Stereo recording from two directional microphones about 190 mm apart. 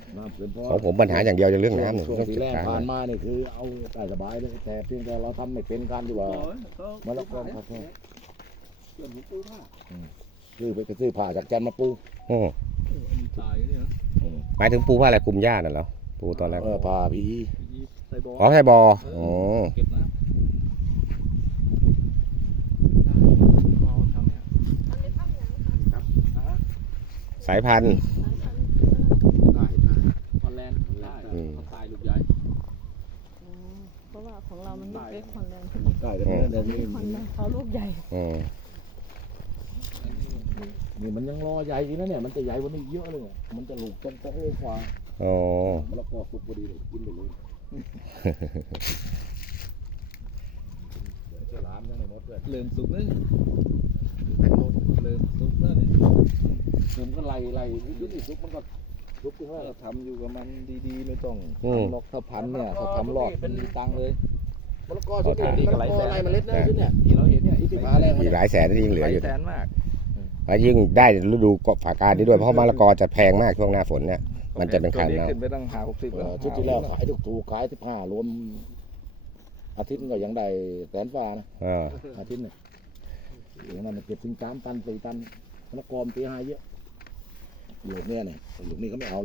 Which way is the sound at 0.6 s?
50° right (ahead or behind).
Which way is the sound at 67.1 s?
30° right (ahead or behind).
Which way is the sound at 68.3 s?
45° right (ahead or behind).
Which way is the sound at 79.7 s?
25° right (ahead or behind).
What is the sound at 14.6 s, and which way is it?
Speech, 55° right (ahead or behind).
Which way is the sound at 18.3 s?
55° right (ahead or behind).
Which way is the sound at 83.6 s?
55° left (ahead or behind).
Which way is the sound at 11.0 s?
30° right (ahead or behind).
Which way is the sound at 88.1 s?
30° right (ahead or behind).